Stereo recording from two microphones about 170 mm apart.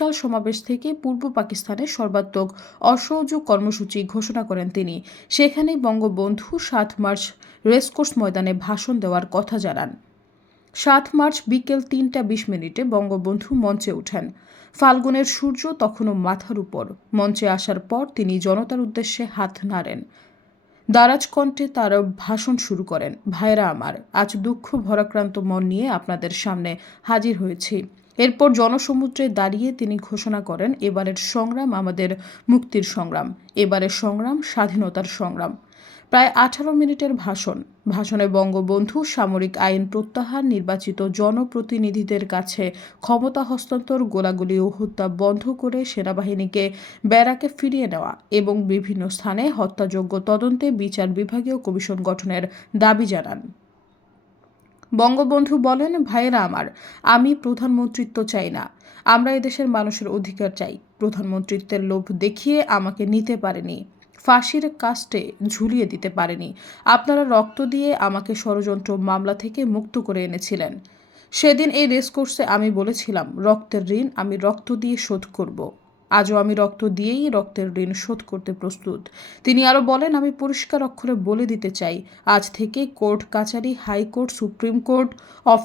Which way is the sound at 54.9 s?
15° left (ahead or behind).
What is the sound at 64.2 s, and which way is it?
A woman's voice, 20° left (ahead or behind).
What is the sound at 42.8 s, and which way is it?
Speech, 20° left (ahead or behind).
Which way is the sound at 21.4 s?
20° left (ahead or behind).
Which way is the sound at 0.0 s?
20° left (ahead or behind).